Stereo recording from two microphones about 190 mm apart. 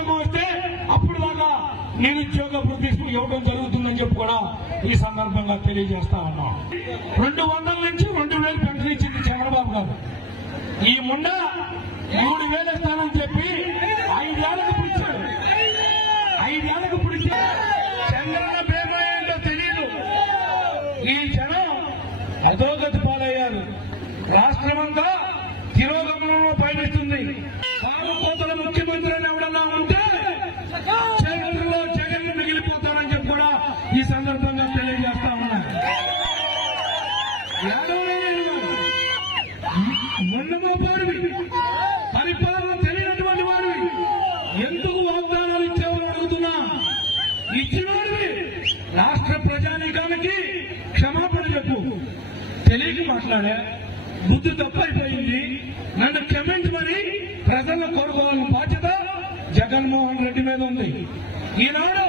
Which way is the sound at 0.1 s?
40° right (ahead or behind).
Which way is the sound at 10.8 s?
25° right (ahead or behind).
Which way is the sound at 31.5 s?
60° left (ahead or behind).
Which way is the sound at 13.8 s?
50° right (ahead or behind).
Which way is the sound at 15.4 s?
50° right (ahead or behind).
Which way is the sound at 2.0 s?
40° right (ahead or behind).